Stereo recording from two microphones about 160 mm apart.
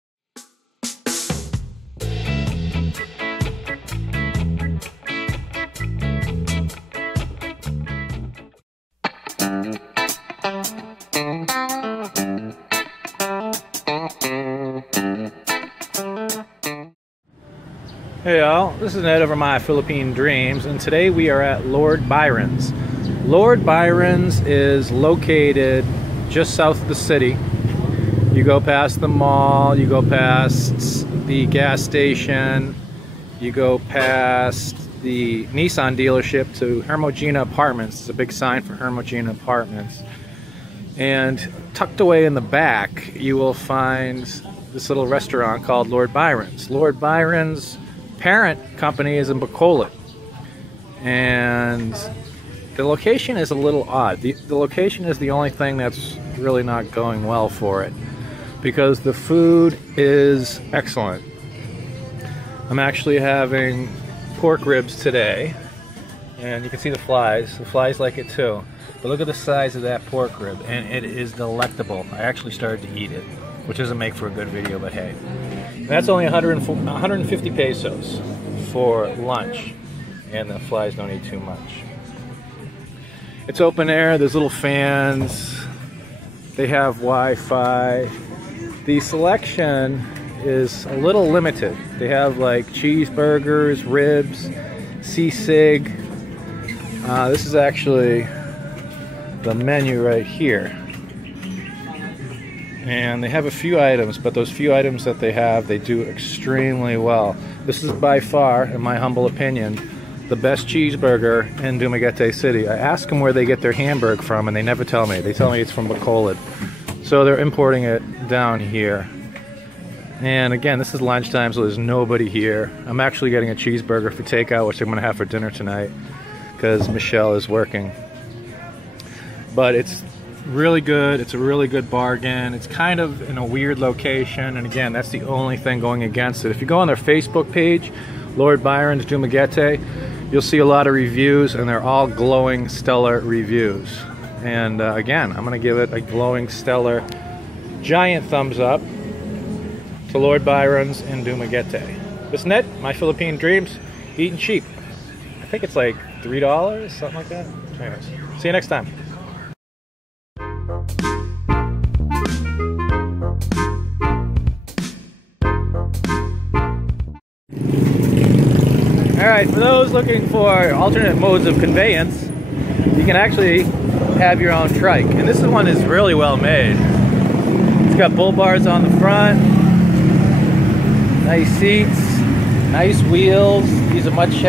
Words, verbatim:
Hey y'all, this is Ned over My Philippine Dreams, and today we are at Lord Byron's. Lord Byron's is located just south of the city. You go past the mall, you go past the gas station, you go past the Nissan dealership to Hermogena Apartments. There's a big sign for Hermogena Apartments. And tucked away in the back, you will find this little restaurant called Lord Byron's. Lord Byron's parent company is in Bacolod, and the location is a little odd. The, the location is the only thing that's really not going well for it, because the food is excellent. I'm actually having pork ribs today, and you can see the flies. The flies like it too. But look at the size of that pork rib, and it is delectable. I actually started to eat it, which doesn't make for a good video, but hey. That's only one hundred fifty pesos for lunch, and the flies don't eat too much. It's open air, there's little fans, they have Wi-Fi. The selection is a little limited. They have like cheeseburgers, ribs, sisig. Uh, this is actually the menu right here. And they have a few items, but those few items that they have, they do extremely well. This is by far, in my humble opinion, the best cheeseburger in Dumaguete City. I ask them where they get their hamburger from, and they never tell me. They tell me it's from Bacolod. So they're importing it down here. And again, this is lunchtime, so there's nobody here. I'm actually getting a cheeseburger for takeout, which I'm going to have for dinner tonight, because Michelle is working. But it's really good. It's a really good bargain. It's kind of in a weird location, and again, that's the only thing going against it. If you go on their Facebook page, Lord Byron's Dumaguete, you'll see a lot of reviews, and they're all glowing, stellar reviews. And uh, again, I'm going to give it a glowing, stellar, giant thumbs up to Lord Byron's in Dumaguete. This is Ned, My Philippine Dreams, eating cheap. I think it's like three dollars, something like that. Anyways, see you next time. Alright, for those looking for alternate modes of conveyance, you can actually have your own trike. And this one is really well made. It's got bull bars on the front, nice seats, nice wheels. These are much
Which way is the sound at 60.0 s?
5° right (ahead or behind).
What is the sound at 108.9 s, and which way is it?
Speech, 5° right (ahead or behind).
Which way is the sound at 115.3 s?
25° left (ahead or behind).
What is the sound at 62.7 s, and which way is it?
Speech, 5° right (ahead or behind).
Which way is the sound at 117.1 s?
5° right (ahead or behind).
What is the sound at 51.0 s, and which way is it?
Speech, 5° right (ahead or behind).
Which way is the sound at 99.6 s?
5° left (ahead or behind).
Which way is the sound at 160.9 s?
Centre (ahead or behind).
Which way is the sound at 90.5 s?
Centre (ahead or behind).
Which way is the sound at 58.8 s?
15° right (ahead or behind).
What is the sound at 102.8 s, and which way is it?
Speech, centre (ahead or behind).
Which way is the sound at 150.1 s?
Centre (ahead or behind).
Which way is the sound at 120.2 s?
Centre (ahead or behind).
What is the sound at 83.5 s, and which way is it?
Speech, 5° right (ahead or behind).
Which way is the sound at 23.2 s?
Centre (ahead or behind).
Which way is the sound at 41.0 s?
10° right (ahead or behind).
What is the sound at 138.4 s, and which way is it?
Speech, 10° right (ahead or behind).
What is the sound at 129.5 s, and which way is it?
Speech, 5° right (ahead or behind).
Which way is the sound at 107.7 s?
15° left (ahead or behind).